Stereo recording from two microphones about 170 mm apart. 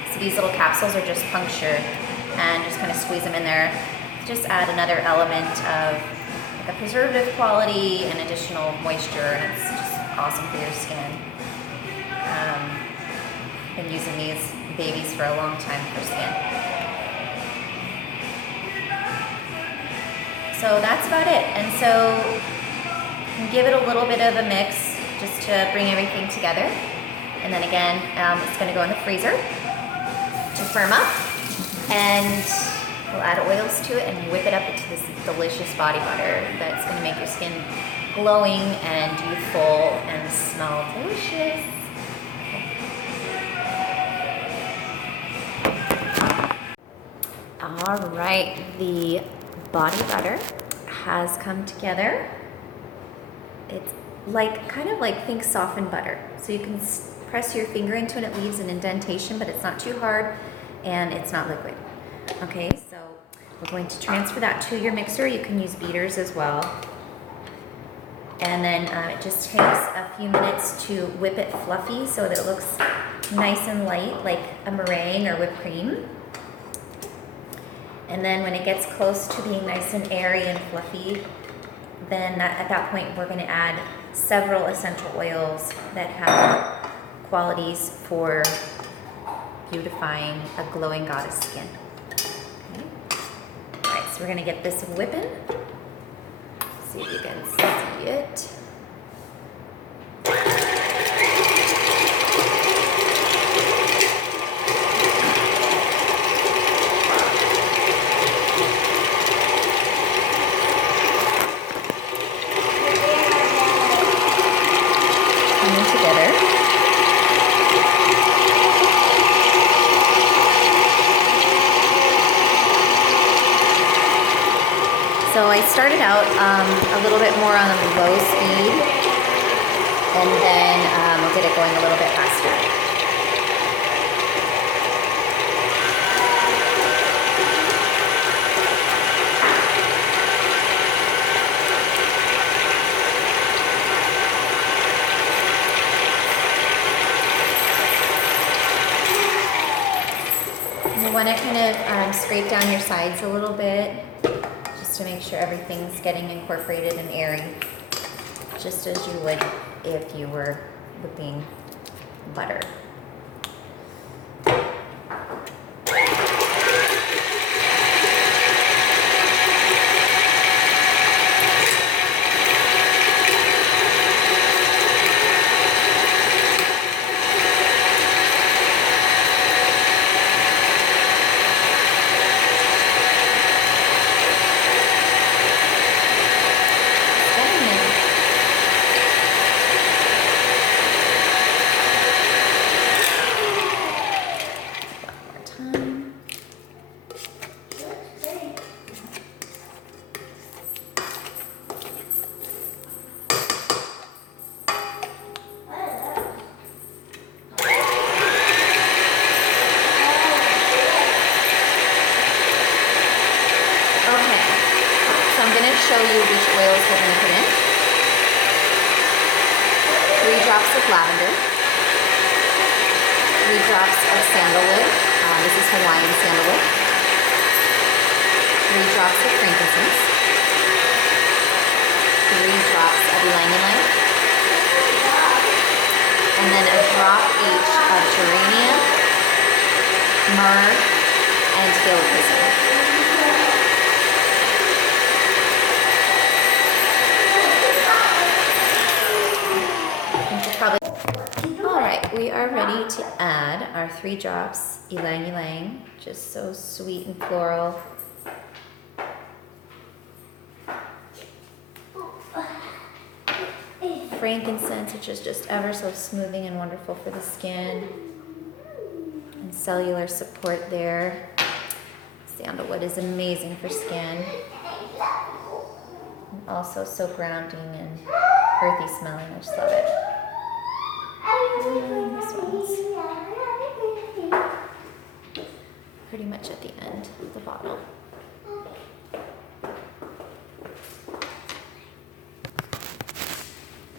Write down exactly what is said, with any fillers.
So these little capsules are just punctured, and just kind of squeeze them in there. Just add another element of like a preservative quality and additional moisture, and it's just awesome for your skin. Um, been using these babies for a long time for skin. So that's about it. And so give it a little bit of a mix just to bring everything together. And then again, um, it's gonna go in the freezer to firm up. And we'll add oils to it and whip it up into this delicious body butter that's gonna make your skin glowing and youthful and smell delicious. All right, the body butter has come together. It's like, kind of like, think softened butter. So you can press your finger into it, it leaves an indentation, but it's not too hard and it's not liquid. Okay, so we're going to transfer that to your mixer. You can use beaters as well. And then uh, it just takes a few minutes to whip it fluffy so that it looks nice and light, like a meringue or whipped cream. And then when it gets close to being nice and airy and fluffy, then that, at that point we're going to add several essential oils that have qualities for beautifying a glowing goddess skin. Okay. All right, so we're going to get this whipping. See if you can see it. So I started out um, a little bit more on a low speed, and then um, I'll get it going a little bit faster. You want to kind of um, scrape down your sides a little bit, to make sure everything's getting incorporated and airy, just as you would if you were whipping butter. Show you which oils we're going to put in. Three drops of lavender, three drops of sandalwood, uh, this is Hawaiian sandalwood, three drops of frankincense, three drops of ylang ylang, and then a drop each of geranium, myrrh, and dill pistil. Alright, we are ready to add our three drops ylang ylang, just so sweet and floral. Frankincense, which is just ever so smoothing and wonderful for the skin. And cellular support there. Sandalwood is amazing for skin. And also so grounding and earthy smelling, I just love it. And this one's pretty much at the end of the bottle.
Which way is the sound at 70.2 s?
15° left (ahead or behind).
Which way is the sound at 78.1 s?
10° left (ahead or behind).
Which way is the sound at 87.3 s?
10° left (ahead or behind).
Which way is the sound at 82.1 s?
15° left (ahead or behind).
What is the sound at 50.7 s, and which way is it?
A woman's voice, 15° left (ahead or behind).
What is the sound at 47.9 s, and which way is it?
A woman's voice, 5° left (ahead or behind).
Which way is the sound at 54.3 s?
15° left (ahead or behind).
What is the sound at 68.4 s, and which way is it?
Speech, 10° left (ahead or behind).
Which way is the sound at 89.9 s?
15° left (ahead or behind).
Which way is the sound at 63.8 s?
10° left (ahead or behind).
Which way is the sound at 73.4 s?
15° left (ahead or behind).